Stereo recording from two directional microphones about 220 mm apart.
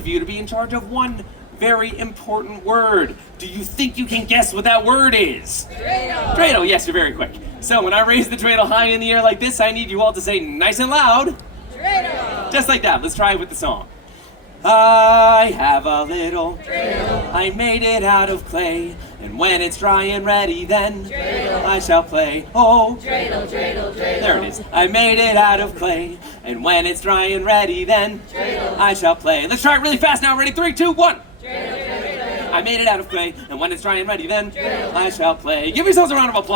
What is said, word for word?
for you to be in charge of one very important word. Do you think you can guess what that word is? Dreidel. Dreidel, yes, you're very quick. So when I raise the dreidel high in the air like this, I need you all to say nice and loud. Dreidel. Just like that. Let's try it with the song. I have a little dreidel. I made it out of clay, and when it's dry and ready, then dreidel. I shall play. Oh, dreidel, dreidel, dreidel. There it is. I made it out of clay, and when it's dry and ready, then dreidel. I shall play. Let's try it really fast now. Ready? Three, two, one. Dreidel, dreidel, dreidel. I made it out of clay, and when it's dry and ready, then dreidel. I shall play. Give yourselves a round of applause.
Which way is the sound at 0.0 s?
35° left (ahead or behind).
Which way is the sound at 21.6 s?
30° left (ahead or behind).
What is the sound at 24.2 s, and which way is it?
Speech, 30° left (ahead or behind).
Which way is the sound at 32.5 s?
30° left (ahead or behind).